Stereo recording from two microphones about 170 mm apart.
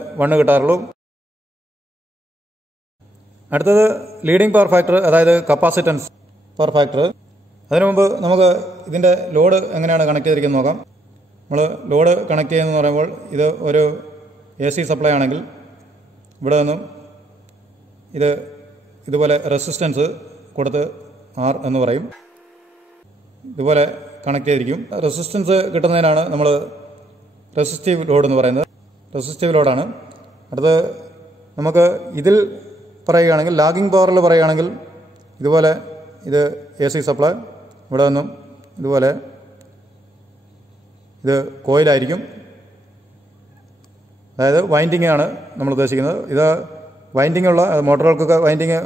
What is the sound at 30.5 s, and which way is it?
A man's voice, 25° right (ahead or behind).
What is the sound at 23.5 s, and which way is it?
A man's voice, 40° right (ahead or behind).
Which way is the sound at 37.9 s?
20° right (ahead or behind).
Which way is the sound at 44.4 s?
20° right (ahead or behind).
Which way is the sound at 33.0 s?
20° right (ahead or behind).